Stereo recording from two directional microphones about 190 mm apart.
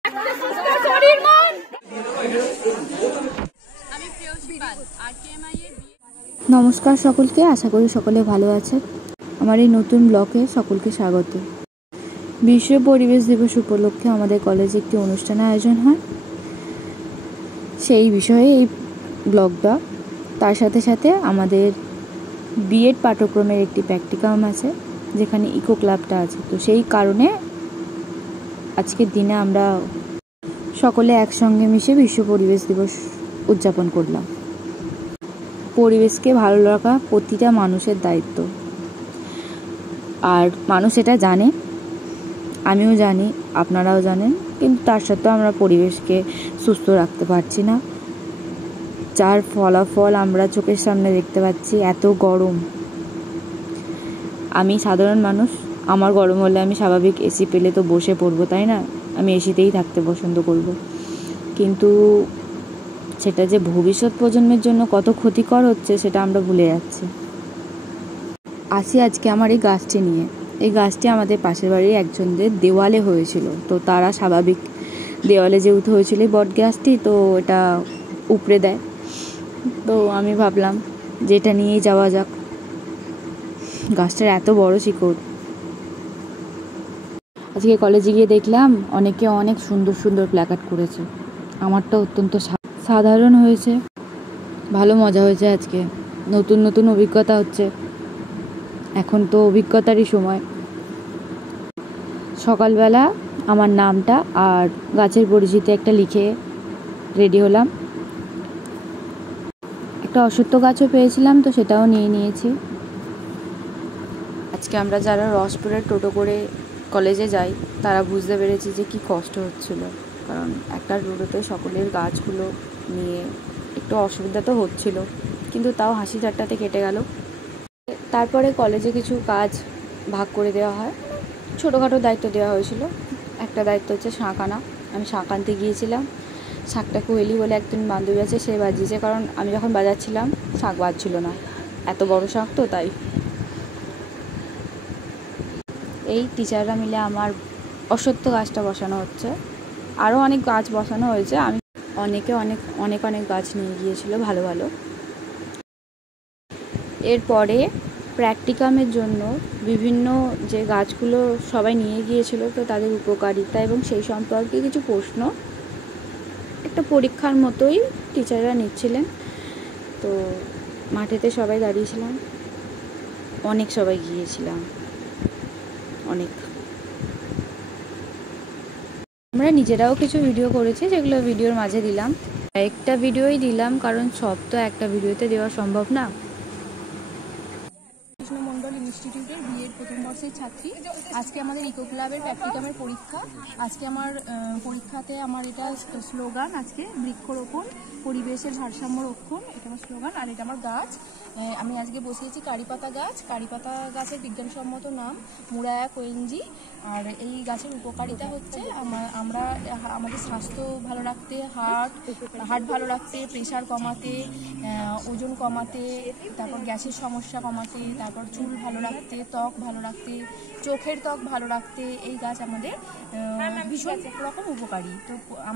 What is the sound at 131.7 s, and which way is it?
Speech, 5° left (ahead or behind).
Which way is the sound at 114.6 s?
Centre (ahead or behind).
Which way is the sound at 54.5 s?
10° right (ahead or behind).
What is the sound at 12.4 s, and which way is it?
Speech, 10° right (ahead or behind).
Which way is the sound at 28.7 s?
15° right (ahead or behind).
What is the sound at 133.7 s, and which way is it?
Speech, centre (ahead or behind).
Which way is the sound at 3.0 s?
25° left (ahead or behind).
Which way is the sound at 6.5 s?
10° right (ahead or behind).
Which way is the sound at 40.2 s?
5° right (ahead or behind).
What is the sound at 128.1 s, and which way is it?
Speech, 5° left (ahead or behind).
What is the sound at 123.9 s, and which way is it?
Speech, 10° left (ahead or behind).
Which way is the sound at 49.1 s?
15° right (ahead or behind).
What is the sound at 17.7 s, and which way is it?
Speech, 15° right (ahead or behind).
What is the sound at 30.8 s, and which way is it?
Speech, 15° right (ahead or behind).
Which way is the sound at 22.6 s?
10° right (ahead or behind).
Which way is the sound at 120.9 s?
10° left (ahead or behind).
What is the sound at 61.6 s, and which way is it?
Speech, 10° right (ahead or behind).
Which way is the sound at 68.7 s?
15° right (ahead or behind).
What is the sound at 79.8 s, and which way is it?
A woman's voice, 10° right (ahead or behind).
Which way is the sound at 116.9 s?
Centre (ahead or behind).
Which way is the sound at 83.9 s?
15° right (ahead or behind).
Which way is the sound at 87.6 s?
25° right (ahead or behind).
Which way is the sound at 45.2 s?
10° right (ahead or behind).